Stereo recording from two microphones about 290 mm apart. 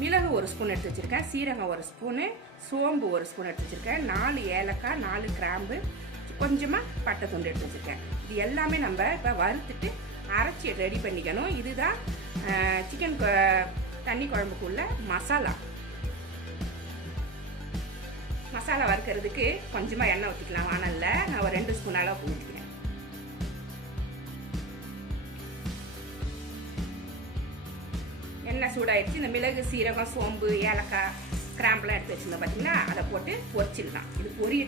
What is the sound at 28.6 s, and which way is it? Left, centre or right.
A woman's voice, right.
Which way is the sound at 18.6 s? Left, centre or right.
Right.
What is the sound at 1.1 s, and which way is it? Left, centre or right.
Speech, right.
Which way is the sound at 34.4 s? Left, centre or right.
Right.